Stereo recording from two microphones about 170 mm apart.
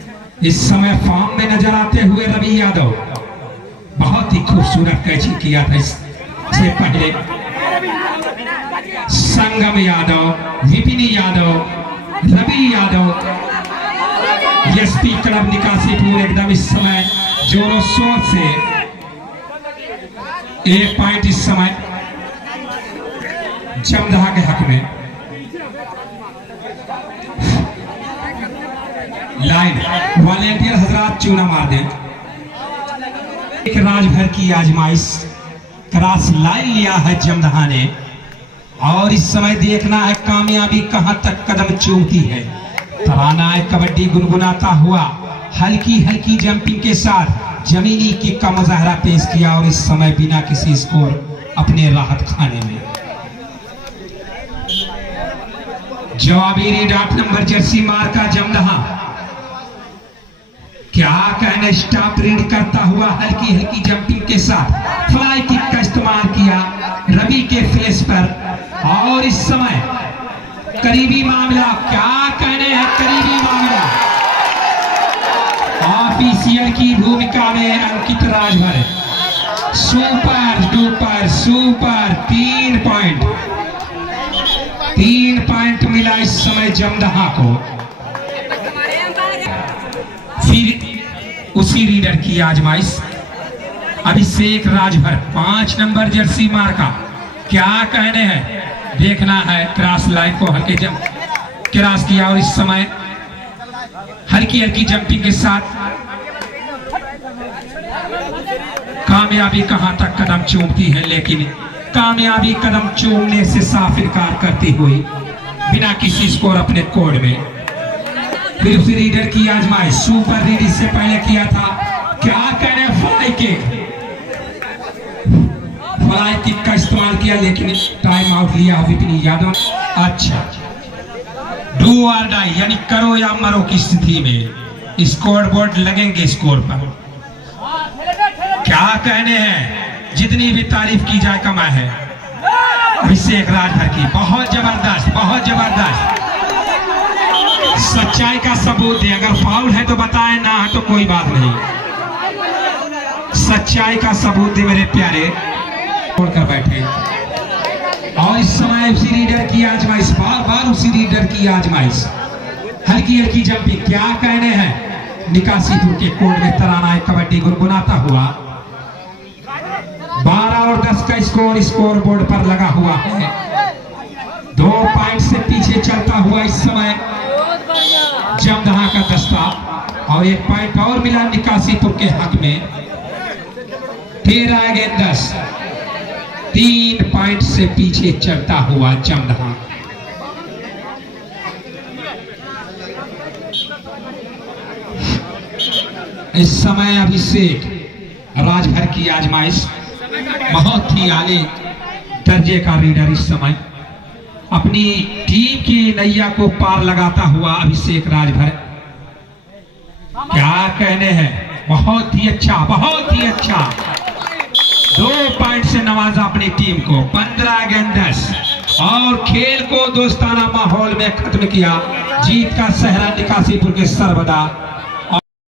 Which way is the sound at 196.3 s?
90° right.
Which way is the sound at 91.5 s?
30° right (ahead or behind).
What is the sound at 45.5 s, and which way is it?
A man's voice, 50° right (ahead or behind).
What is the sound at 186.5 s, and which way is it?
Heart sounds, 75° right (ahead or behind).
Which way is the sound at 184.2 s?
90° right.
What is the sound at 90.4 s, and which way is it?
Music, 45° right (ahead or behind).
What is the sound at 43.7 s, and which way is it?
A man's voice, 50° right (ahead or behind).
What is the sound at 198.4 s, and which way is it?
Heart sounds, 70° right (ahead or behind).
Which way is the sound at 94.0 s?
25° right (ahead or behind).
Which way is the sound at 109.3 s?
30° right (ahead or behind).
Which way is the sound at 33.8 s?
35° right (ahead or behind).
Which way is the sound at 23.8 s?
70° right (ahead or behind).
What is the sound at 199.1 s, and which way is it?
A man's voice, 60° right (ahead or behind).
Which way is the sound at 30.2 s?
75° right (ahead or behind).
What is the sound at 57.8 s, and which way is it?
Music, 70° right (ahead or behind).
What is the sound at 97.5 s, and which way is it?
A man's voice, 30° right (ahead or behind).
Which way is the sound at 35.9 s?
45° right (ahead or behind).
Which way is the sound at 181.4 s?
90° right.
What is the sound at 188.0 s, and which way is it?
A man's voice, 85° right.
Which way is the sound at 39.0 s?
45° right (ahead or behind).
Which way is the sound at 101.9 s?
25° right (ahead or behind).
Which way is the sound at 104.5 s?
25° right (ahead or behind).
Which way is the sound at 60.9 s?
70° right (ahead or behind).